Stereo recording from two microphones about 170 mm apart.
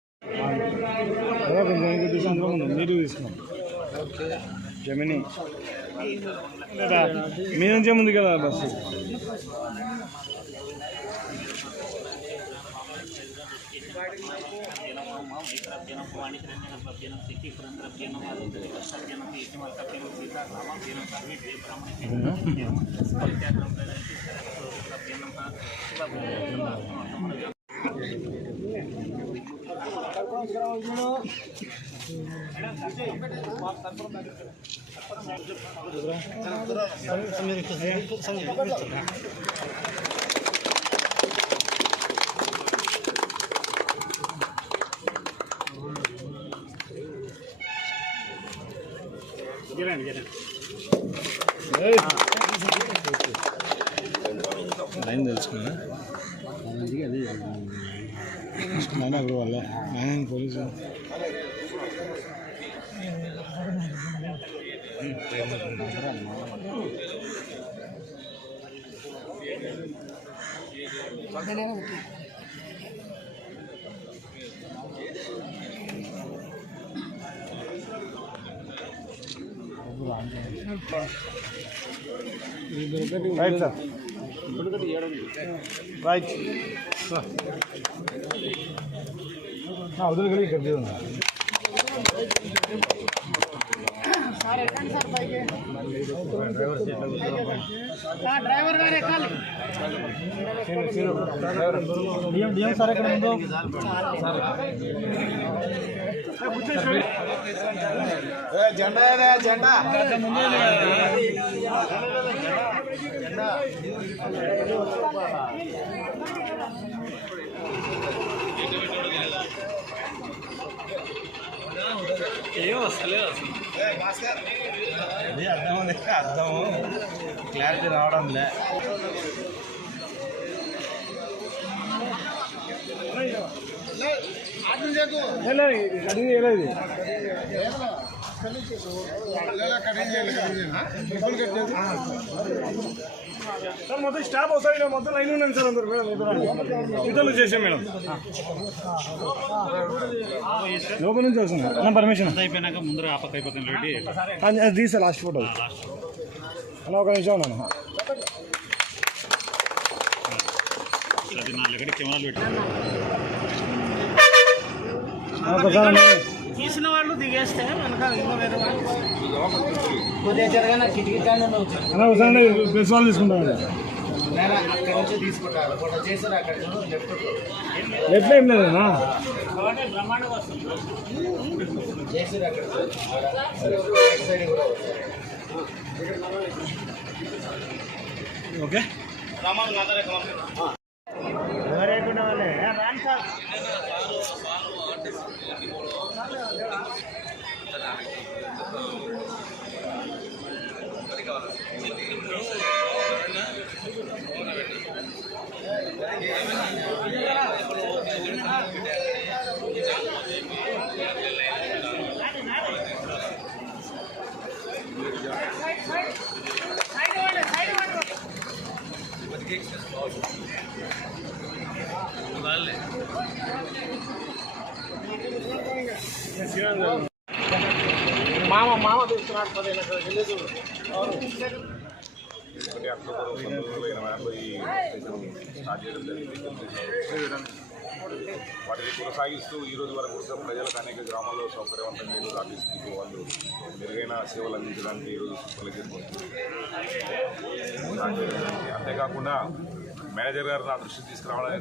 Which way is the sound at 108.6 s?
35° right (ahead or behind).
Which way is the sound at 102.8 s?
30° left (ahead or behind).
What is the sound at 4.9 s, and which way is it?
Speech, 55° right (ahead or behind).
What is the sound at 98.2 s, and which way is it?
A man's voice, 55° left (ahead or behind).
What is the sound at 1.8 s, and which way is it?
Speech, 45° right (ahead or behind).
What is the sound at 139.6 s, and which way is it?
A man's voice, 90° left.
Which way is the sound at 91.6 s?
55° left (ahead or behind).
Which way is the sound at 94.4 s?
60° left (ahead or behind).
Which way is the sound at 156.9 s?
45° right (ahead or behind).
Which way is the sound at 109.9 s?
75° left (ahead or behind).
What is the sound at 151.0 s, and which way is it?
A man's voice, 50° right (ahead or behind).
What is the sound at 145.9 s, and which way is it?
A man's voice, 30° right (ahead or behind).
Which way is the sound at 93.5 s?
60° left (ahead or behind).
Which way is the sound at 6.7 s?
40° right (ahead or behind).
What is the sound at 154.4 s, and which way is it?
Speech, 55° right (ahead or behind).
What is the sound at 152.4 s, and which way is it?
Speech, 65° left (ahead or behind).